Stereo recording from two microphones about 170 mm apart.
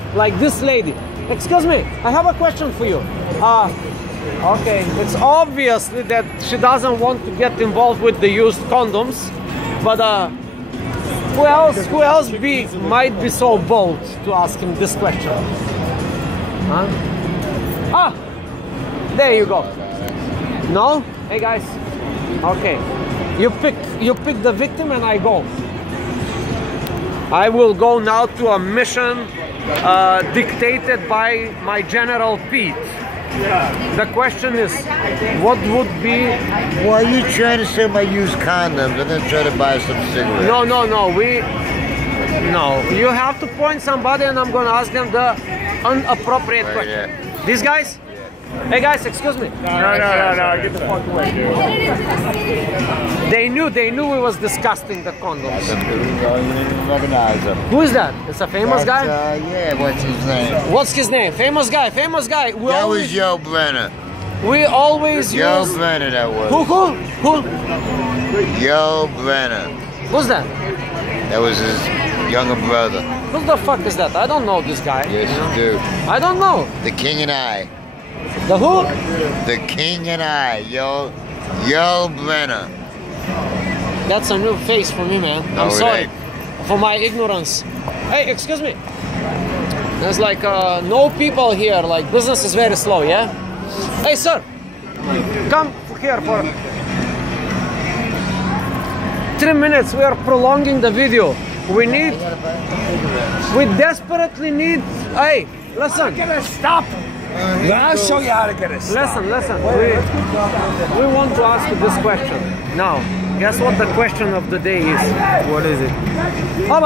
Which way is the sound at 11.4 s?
Centre (ahead or behind).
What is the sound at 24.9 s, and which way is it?
Speech, 45° left (ahead or behind).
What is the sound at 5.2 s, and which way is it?
Speech, 10° left (ahead or behind).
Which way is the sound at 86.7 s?
35° right (ahead or behind).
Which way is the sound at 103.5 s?
15° right (ahead or behind).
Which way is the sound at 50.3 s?
15° left (ahead or behind).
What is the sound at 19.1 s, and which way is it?
Speech, 15° left (ahead or behind).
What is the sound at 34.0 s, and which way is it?
Speech, 10° right (ahead or behind).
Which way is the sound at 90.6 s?
40° right (ahead or behind).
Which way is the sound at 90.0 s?
35° right (ahead or behind).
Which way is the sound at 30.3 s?
5° right (ahead or behind).